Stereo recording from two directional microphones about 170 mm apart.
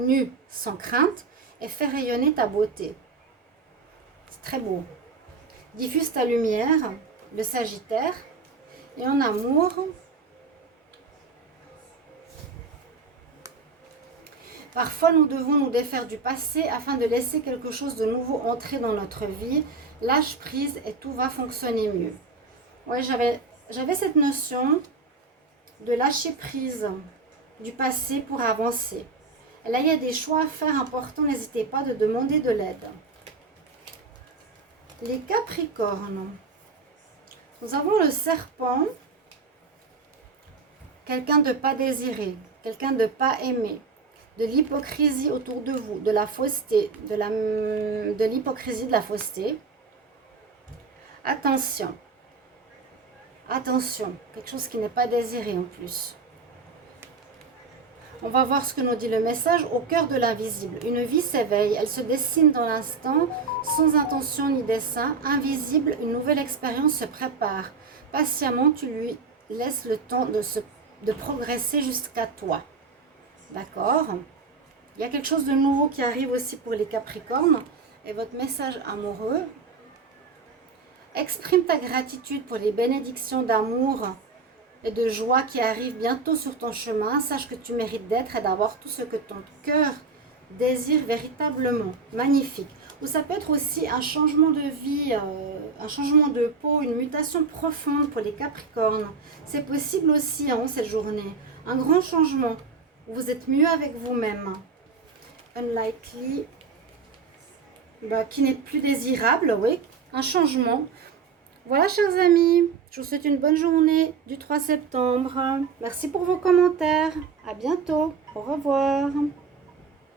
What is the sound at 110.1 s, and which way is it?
A woman's voice, 70° right (ahead or behind).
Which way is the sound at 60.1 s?
55° right (ahead or behind).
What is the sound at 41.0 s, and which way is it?
A woman's voice, 60° right (ahead or behind).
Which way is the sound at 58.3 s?
60° right (ahead or behind).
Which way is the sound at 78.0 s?
70° right (ahead or behind).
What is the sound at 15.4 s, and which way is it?
A woman's voice, 60° right (ahead or behind).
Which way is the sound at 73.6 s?
60° right (ahead or behind).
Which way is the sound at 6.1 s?
50° right (ahead or behind).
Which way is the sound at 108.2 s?
60° right (ahead or behind).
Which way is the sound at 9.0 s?
60° right (ahead or behind).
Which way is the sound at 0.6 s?
55° right (ahead or behind).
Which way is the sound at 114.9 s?
35° right (ahead or behind).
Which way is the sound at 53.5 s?
60° right (ahead or behind).